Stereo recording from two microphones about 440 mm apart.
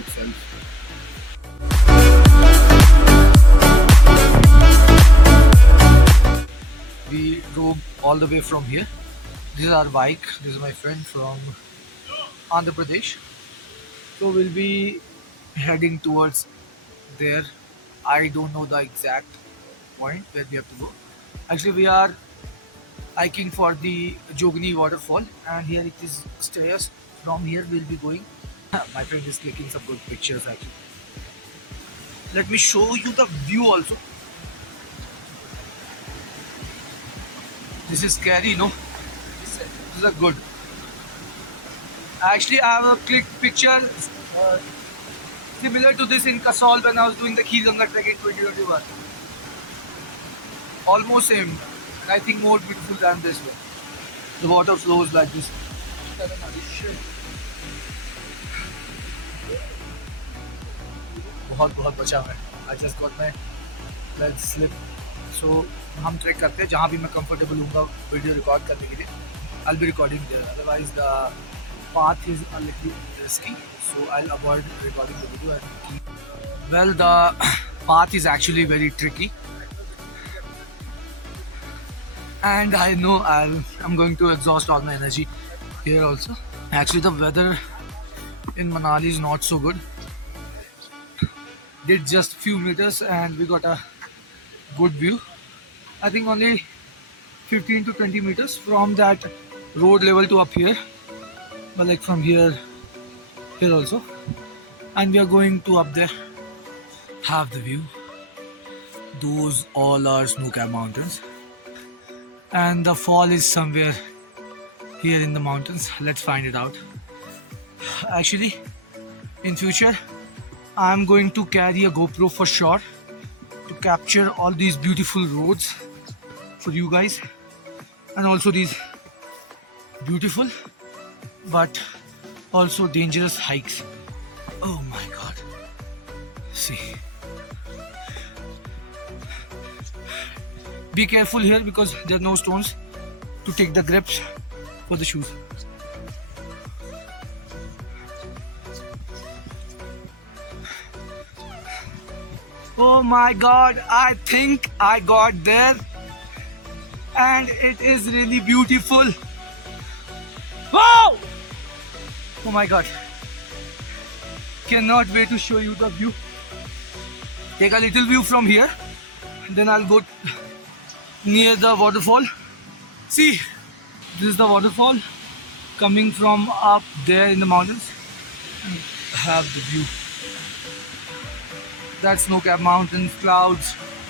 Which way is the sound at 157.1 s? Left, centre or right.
Left.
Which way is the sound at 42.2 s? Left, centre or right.
Left.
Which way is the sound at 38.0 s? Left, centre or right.
Left.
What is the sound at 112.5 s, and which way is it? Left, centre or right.
Speech, left.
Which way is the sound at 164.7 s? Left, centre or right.
Left.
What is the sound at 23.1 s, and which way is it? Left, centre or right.
Speech, left.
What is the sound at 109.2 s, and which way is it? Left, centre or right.
Speech, left.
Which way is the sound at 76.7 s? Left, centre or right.
Left.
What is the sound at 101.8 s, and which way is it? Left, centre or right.
Speech, left.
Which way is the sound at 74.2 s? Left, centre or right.
Left.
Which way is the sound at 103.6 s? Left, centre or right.
Left.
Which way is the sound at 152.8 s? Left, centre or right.
Left.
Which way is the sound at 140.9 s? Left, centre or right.
Left.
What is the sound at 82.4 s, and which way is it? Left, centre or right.
Speech, left.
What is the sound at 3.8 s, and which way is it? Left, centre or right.
Music, centre.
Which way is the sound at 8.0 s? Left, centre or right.
Left.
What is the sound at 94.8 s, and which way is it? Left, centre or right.
Speech, left.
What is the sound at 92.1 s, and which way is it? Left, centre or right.
Speech, left.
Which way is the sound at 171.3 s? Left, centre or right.
Left.